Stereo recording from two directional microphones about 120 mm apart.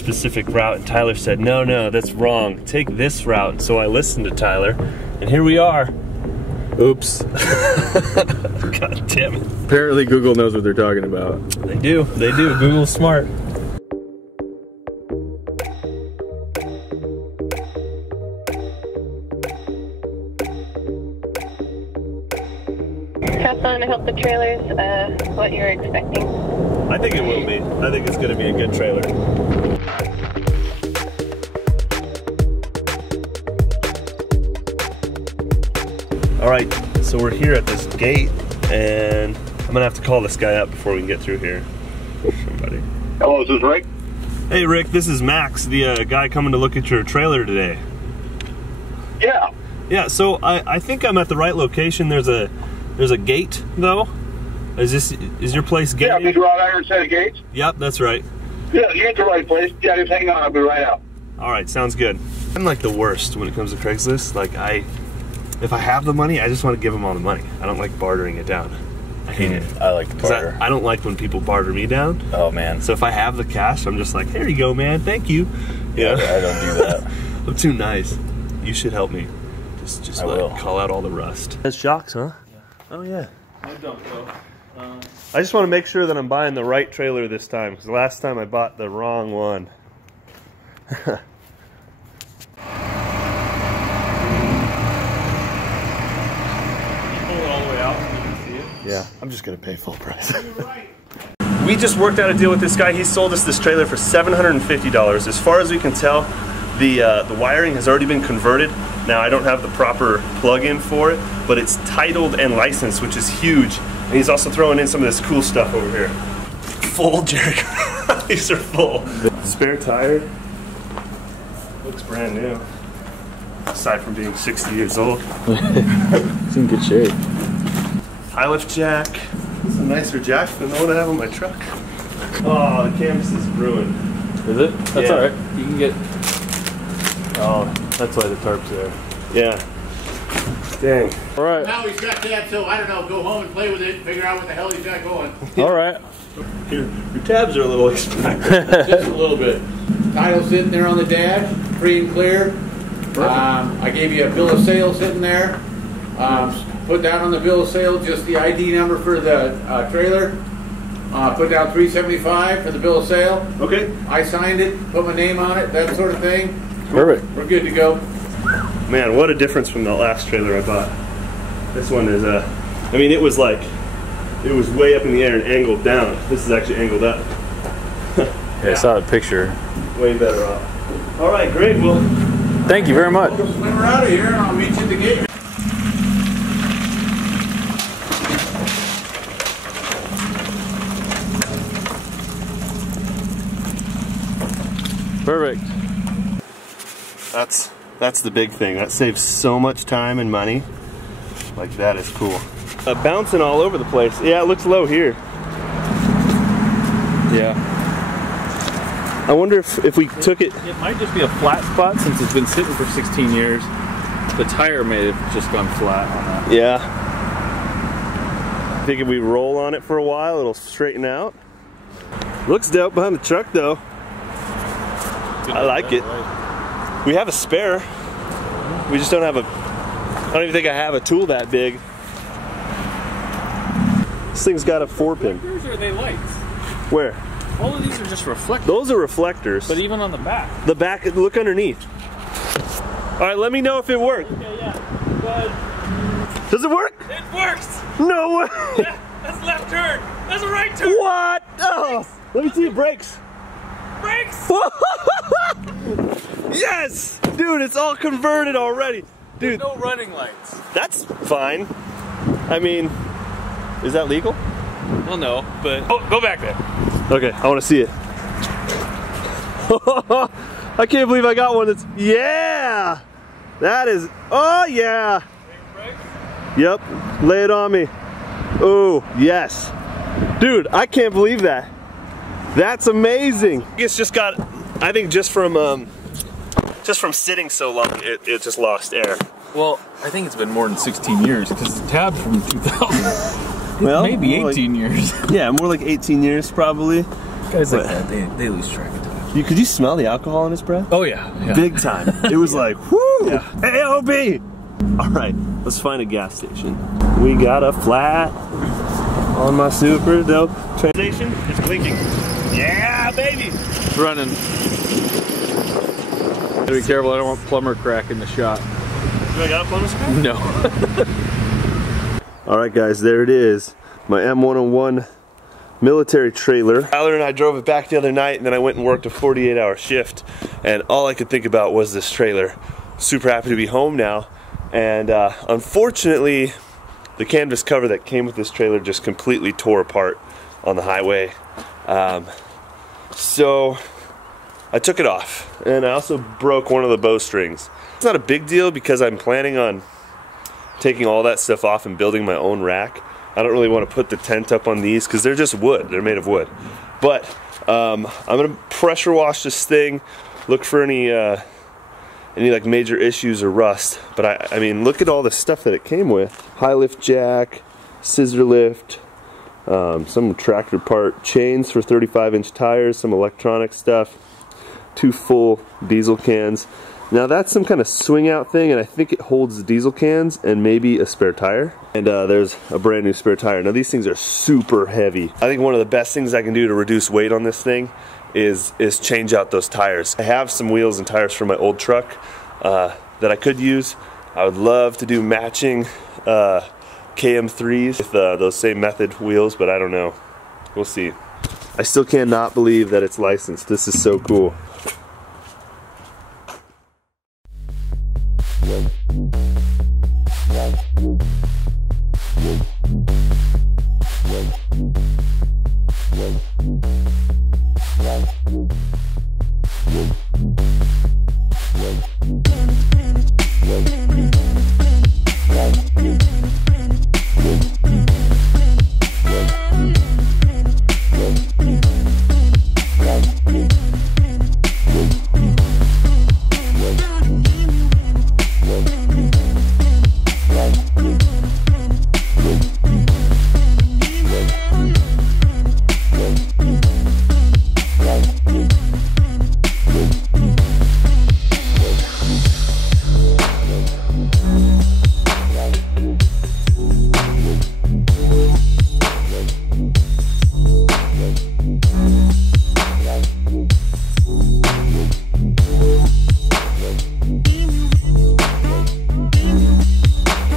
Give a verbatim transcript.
specific route, and Tyler said, no, no, that's wrong. Take this route. So I listened to Tyler, and here we are. Oops. God damn it. Apparently Google knows what they're talking about. They do, they do. Google's smart. Fun. I hope the trailer's uh, what you're expecting. I think it will be. I think it's going to be a good trailer. Alright, so we're here at this gate, and I'm going to have to call this guy up before we can get through here. Somebody. Hello, this is Rick. Hey Rick, this is Max, the uh, guy coming to look at your trailer today. Yeah. Yeah, so I, I think I'm at the right location. There's a There's a gate, though. Is this is your place gated? Yeah, these wrought iron set of gates. Yep, that's right. Yeah, you're at the right place. Yeah, just hang on. I'll be right out. All right, sounds good. I'm like the worst when it comes to Craigslist. Like I, if I have the money, I just want to give them all the money. I don't like bartering it down. I hate mm, it. I like to barter. I, I don't like when people barter me down. Oh man. So if I have the cash, I'm just like, here you go, man. Thank you. Yeah, yeah I don't do that. I'm too nice. You should help me. Just, just like call out all the rust. That's shocks, huh? Oh yeah. No dump though. Uh, I just want to make sure that I'm buying the right trailer this time, because last time I bought the wrong one. Yeah, I'm just gonna pay full price. We just worked out a deal with this guy. He sold us this trailer for seven hundred fifty dollars. As far as we can tell, the uh, the wiring has already been converted. Now I don't have the proper plug-in for it, but it's titled and licensed, which is huge. And he's also throwing in some of this cool stuff over here. Full Jericho. These are full. The spare tire looks brand new, aside from being sixty years old. It's in good shape. High lift jack. It's a nicer jack than the one I have on my truck. Oh, the canvas is ruined. Is it? That's yeah. Alright. You can get... Oh, that's why the tarp's there. Yeah. Dang. Alright. Now he's got that, so I don't know, go home and play with it and figure out what the hell he's got going. Alright. Your, your tabs are a little expensive. Just a little bit. Title's sitting there on the dash, free and clear. Um, I gave you a bill of sale sitting there. Um, put down on the bill of sale just the I D number for the uh, trailer. Uh, put down three seventy-five for the bill of sale. Okay. I signed it, put my name on it, that sort of thing. Perfect. We're good to go. Man, what a difference from the last trailer I bought. This one is, uh, I mean, it was like, it was way up in the air and angled down. This is actually angled up. Yeah, I saw the picture. Way better off. All right, great. Well, thank you very much. We'll swim her out of here and I'll meet you at the gate. Perfect. That's that's the big thing. That saves so much time and money. Like, that is cool. Uh, bouncing all over the place. Yeah, it looks low here. Yeah. I wonder if, if we it, took it... It might just be a flat spot since it's been sitting for sixteen years. The tire may have just gone flat on that. Yeah. I think if we roll on it for a while, it'll straighten out. Looks dope behind the truck, though. I like it. We have a spare. We just don't have a... I don't even think I have a tool that big. This thing's got a four pin. Reflectors or are they lights? Where? All of these are just reflectors. Those are reflectors. But even on the back. The back, look underneath. Alright, let me know if it works. Okay, yeah. Go ahead. Does it work? It works! No way! Yeah, that's a left turn. That's a right turn. What? Oh, let me see it brakes. Brakes! Yes! Dude, it's all converted already. Dude, there's no running lights. That's fine. I mean, is that legal? Well, no, but... Oh, go back there. Okay, I want to see it. I can't believe I got one that's... Yeah! That is... Oh, yeah! Yep, lay it on me. Oh, yes. Dude, I can't believe that. That's amazing. It's just got... I think just from... Um, just from sitting so long, it, it just lost air. Well, I think it's been more than sixteen years, because the tab's from two thousand. Well, maybe eighteen like, years. Yeah, more like eighteen years probably. Guys but, like that, they, they lose track of time. You, could you smell the alcohol in his breath? Oh yeah. yeah. Big time. It was yeah. like, whoo! Yeah. A O B! Alright, let's find a gas station. We got a flat on my super dope train station. It's blinking. Yeah, baby! It's running. Be careful, I don't want plumber crack in the shot. Do I got a plumber's crack? No. Alright guys, there it is. My M one oh one military trailer. Tyler and I drove it back the other night, and then I went and worked a forty-eight hour shift, and all I could think about was this trailer. Super happy to be home now, and uh, unfortunately the canvas cover that came with this trailer just completely tore apart on the highway. Um, so I took it off, and I also broke one of the bowstrings. It's not a big deal because I'm planning on taking all that stuff off and building my own rack. I don't really want to put the tent up on these because they're just wood. They're made of wood. But um, I'm gonna pressure wash this thing, look for any uh, any like major issues or rust. But I, I mean, look at all the stuff that it came with: high lift jack, scissor lift, um, some tractor part chains for thirty-five inch tires, some electronic stuff, two full diesel cans. Now that's some kind of swing out thing, and I think it holds the diesel cans and maybe a spare tire. And uh, there's a brand new spare tire. Now these things are super heavy. I think one of the best things I can do to reduce weight on this thing is is change out those tires. I have some wheels and tires from my old truck uh, that I could use. I would love to do matching uh, K M threes with uh, those same method wheels, but I don't know. We'll see. I still cannot believe that it's licensed. This is so cool.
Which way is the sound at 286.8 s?
10° right (ahead or behind).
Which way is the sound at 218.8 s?
10° left (ahead or behind).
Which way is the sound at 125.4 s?
15° left (ahead or behind).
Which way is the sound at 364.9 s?
20° left (ahead or behind).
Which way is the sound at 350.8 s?
Centre (ahead or behind).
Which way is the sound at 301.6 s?
10° right (ahead or behind).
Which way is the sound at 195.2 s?
15° left (ahead or behind).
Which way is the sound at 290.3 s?
25° left (ahead or behind).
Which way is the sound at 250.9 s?
10° left (ahead or behind).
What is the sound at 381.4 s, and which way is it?
Speech, 20° left (ahead or behind).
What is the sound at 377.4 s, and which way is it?
Speech, 45° left (ahead or behind).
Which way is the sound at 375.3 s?
20° left (ahead or behind).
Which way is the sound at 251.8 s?
50° left (ahead or behind).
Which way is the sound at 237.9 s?
30° left (ahead or behind).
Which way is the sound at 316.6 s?
Centre (ahead or behind).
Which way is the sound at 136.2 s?
10° right (ahead or behind).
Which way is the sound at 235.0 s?
25° left (ahead or behind).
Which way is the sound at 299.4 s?
5° right (ahead or behind).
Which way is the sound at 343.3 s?
5° right (ahead or behind).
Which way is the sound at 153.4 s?
35° right (ahead or behind).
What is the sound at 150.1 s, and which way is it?
Speech, 30° right (ahead or behind).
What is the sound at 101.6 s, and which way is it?
Speech, centre (ahead or behind).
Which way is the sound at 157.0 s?
35° right (ahead or behind).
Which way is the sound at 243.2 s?
15° right (ahead or behind).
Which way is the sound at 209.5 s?
45° left (ahead or behind).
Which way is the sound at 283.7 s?
10° right (ahead or behind).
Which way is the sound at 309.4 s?
5° right (ahead or behind).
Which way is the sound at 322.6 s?
10° left (ahead or behind).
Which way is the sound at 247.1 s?
5° right (ahead or behind).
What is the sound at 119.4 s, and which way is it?
Speech, 40° right (ahead or behind).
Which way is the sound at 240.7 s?
5° left (ahead or behind).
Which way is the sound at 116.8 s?
Centre (ahead or behind).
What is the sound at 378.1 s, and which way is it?
Speech, 15° left (ahead or behind).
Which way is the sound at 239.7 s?
40° left (ahead or behind).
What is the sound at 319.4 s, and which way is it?
Speech, 5° right (ahead or behind).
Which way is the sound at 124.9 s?
25° right (ahead or behind).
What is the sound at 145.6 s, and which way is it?
Speech, 35° left (ahead or behind).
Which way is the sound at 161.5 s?
35° right (ahead or behind).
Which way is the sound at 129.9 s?
10° right (ahead or behind).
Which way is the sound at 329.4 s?
10° right (ahead or behind).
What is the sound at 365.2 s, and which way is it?
Speech, 45° left (ahead or behind).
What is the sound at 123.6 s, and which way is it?
Speech, 5° right (ahead or behind).